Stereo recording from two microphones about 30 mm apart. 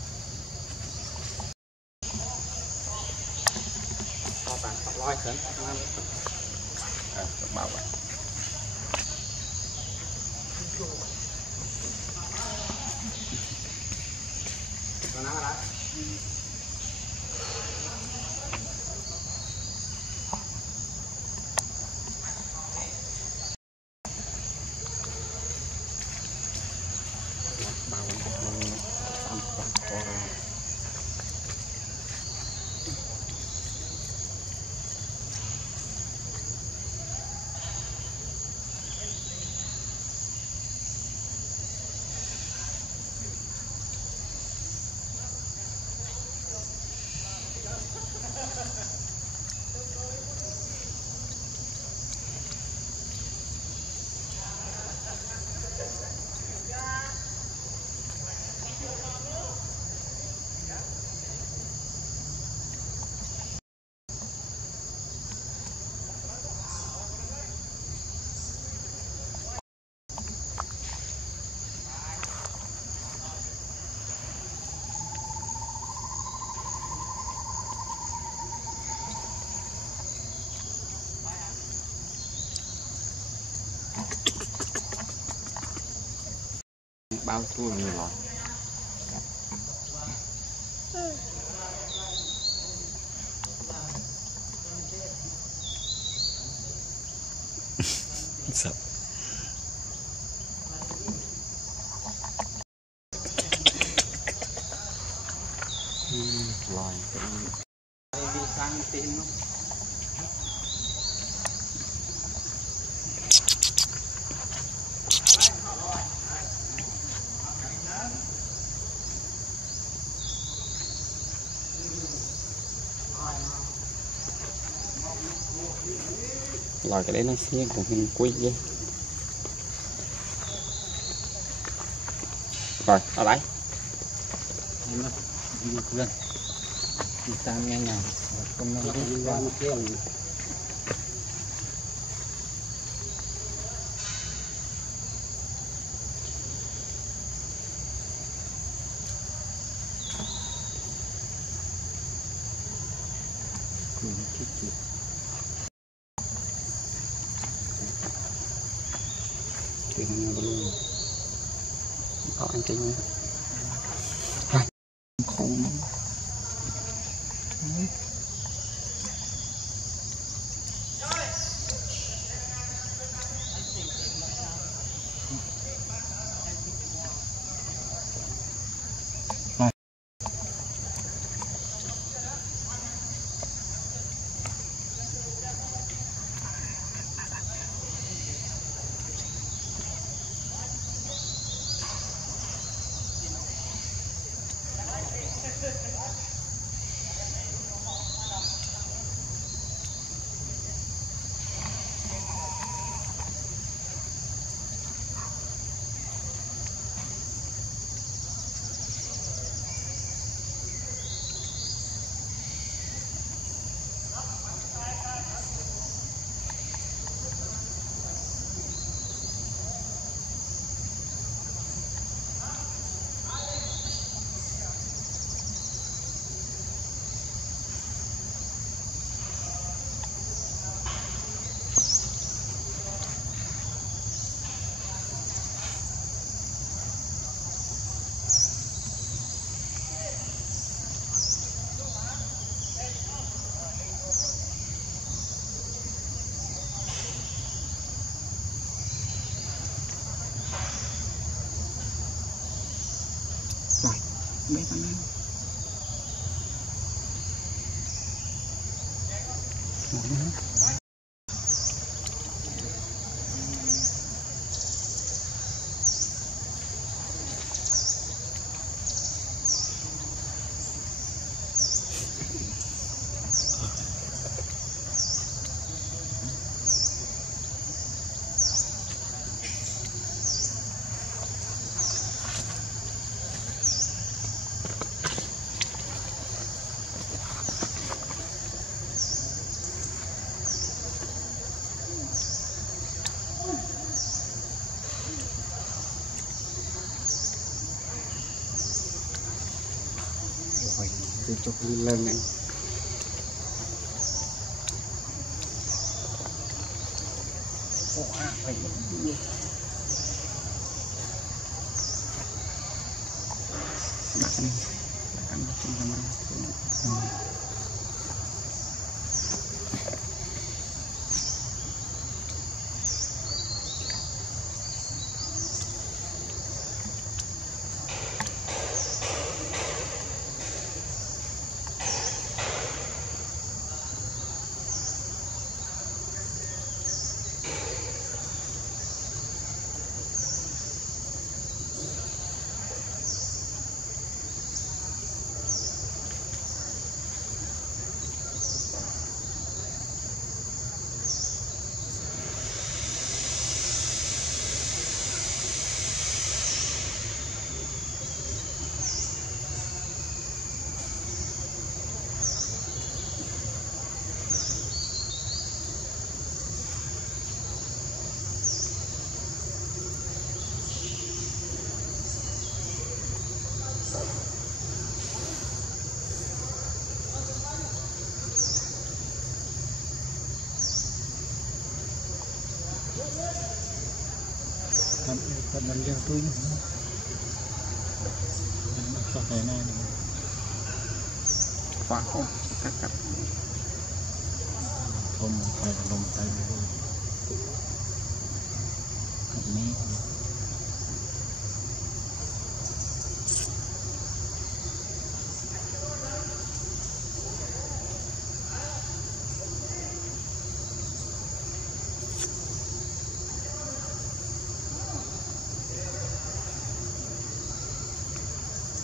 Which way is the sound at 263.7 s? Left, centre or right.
Centre.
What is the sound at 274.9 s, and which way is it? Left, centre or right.
Bird, centre.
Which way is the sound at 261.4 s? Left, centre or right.
Centre.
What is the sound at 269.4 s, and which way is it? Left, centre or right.
Bird, centre.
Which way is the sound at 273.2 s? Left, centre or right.
Centre.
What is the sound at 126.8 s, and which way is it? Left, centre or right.
Speech, right.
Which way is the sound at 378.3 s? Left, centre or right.
Left.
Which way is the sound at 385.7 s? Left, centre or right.
Centre.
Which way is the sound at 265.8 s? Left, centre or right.
Centre.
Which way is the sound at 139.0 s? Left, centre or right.
Centre.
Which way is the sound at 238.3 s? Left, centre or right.
Centre.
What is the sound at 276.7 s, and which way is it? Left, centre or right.
Insect, centre.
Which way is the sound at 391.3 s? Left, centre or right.
Centre.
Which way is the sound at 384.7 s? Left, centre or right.
Left.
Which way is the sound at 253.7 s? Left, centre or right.
Centre.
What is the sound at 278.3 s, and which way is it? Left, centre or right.
Bird, centre.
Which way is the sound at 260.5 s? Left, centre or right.
Centre.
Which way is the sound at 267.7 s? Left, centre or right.
Centre.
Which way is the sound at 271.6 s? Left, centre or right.
Centre.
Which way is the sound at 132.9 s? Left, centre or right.
Centre.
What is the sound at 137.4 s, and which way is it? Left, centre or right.
Speech, left.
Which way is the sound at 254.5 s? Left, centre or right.
Centre.